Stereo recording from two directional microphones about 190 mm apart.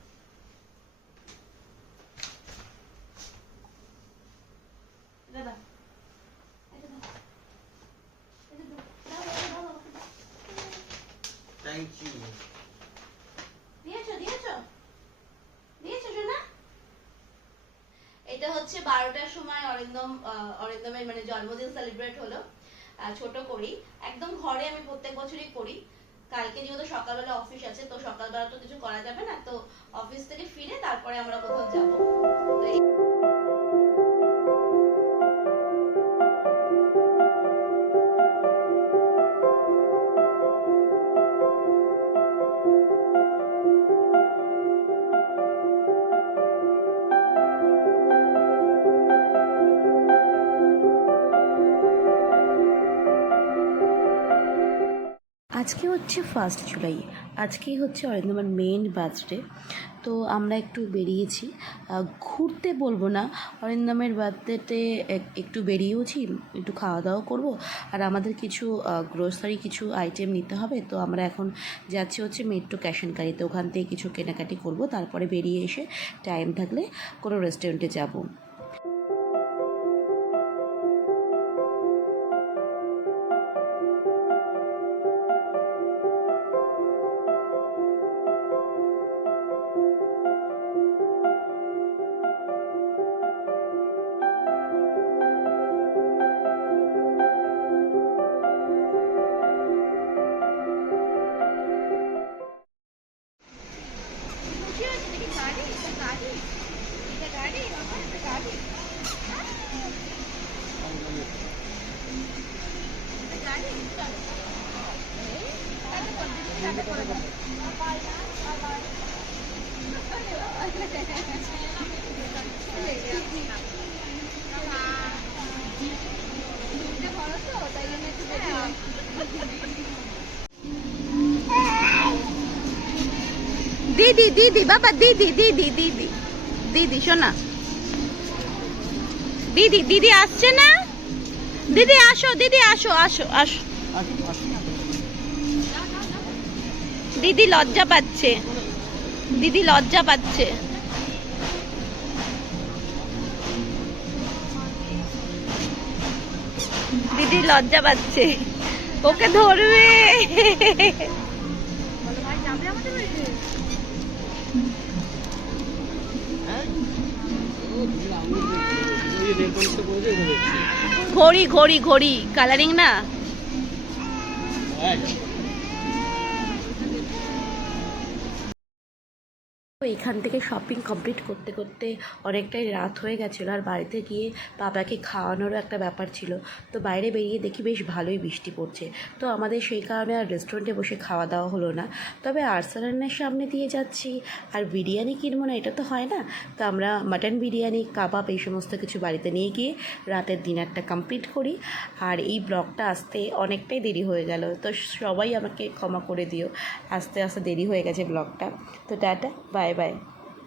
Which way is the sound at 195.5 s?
5° left (ahead or behind).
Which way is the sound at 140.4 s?
5° right (ahead or behind).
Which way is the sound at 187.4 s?
5° left (ahead or behind).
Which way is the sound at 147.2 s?
5° right (ahead or behind).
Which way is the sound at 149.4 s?
5° right (ahead or behind).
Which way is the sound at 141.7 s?
5° right (ahead or behind).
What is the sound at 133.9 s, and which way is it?
Speech, 15° right (ahead or behind).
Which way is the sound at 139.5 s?
5° right (ahead or behind).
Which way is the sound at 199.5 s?
5° left (ahead or behind).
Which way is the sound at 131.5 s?
10° right (ahead or behind).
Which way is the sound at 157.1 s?
10° right (ahead or behind).